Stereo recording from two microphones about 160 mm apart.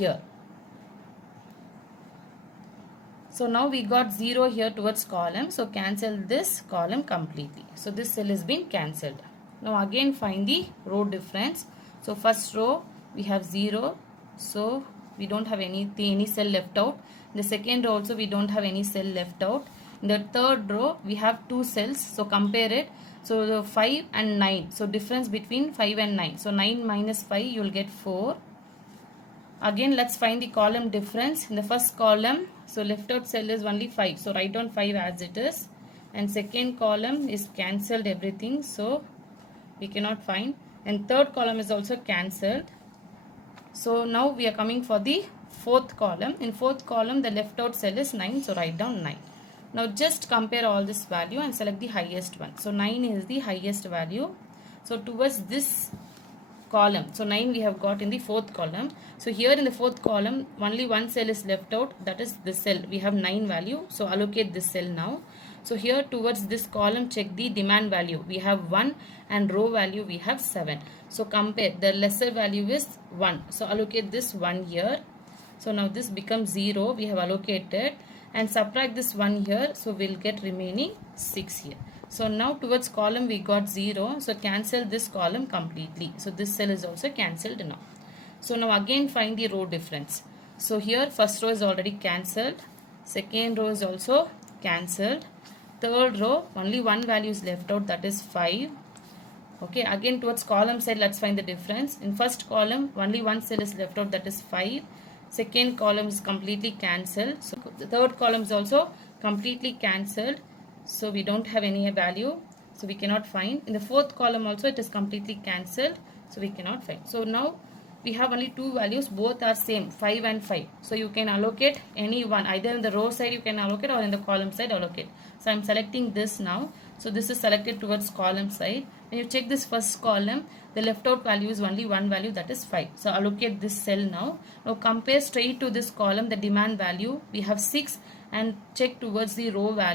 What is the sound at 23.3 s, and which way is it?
A woman's voice, 65° left (ahead or behind).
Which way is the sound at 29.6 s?
75° left (ahead or behind).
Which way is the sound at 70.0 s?
70° left (ahead or behind).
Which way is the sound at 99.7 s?
70° left (ahead or behind).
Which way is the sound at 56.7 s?
70° left (ahead or behind).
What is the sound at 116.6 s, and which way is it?
Speech, 60° left (ahead or behind).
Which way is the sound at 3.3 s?
65° left (ahead or behind).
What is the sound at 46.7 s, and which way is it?
A woman's voice, 65° left (ahead or behind).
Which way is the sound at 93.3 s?
70° left (ahead or behind).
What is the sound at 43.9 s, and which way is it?
A woman's voice, 65° left (ahead or behind).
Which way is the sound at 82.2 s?
70° left (ahead or behind).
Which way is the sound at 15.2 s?
65° left (ahead or behind).